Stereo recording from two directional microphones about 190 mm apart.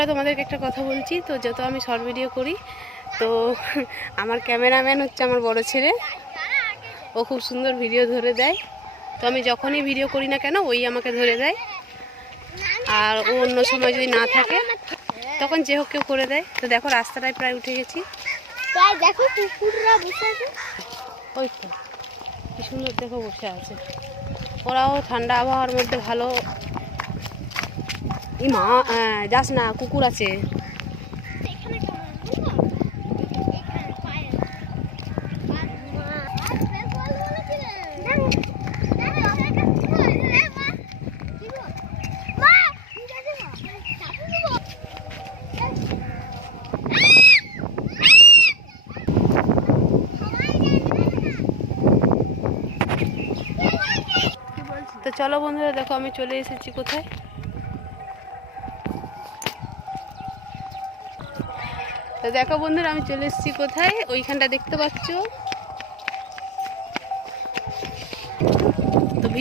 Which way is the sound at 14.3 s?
35° right (ahead or behind).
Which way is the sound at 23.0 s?
30° left (ahead or behind).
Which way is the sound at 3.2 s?
10° left (ahead or behind).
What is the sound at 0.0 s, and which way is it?
Speech, centre (ahead or behind).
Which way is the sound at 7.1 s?
20° left (ahead or behind).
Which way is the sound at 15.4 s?
5° right (ahead or behind).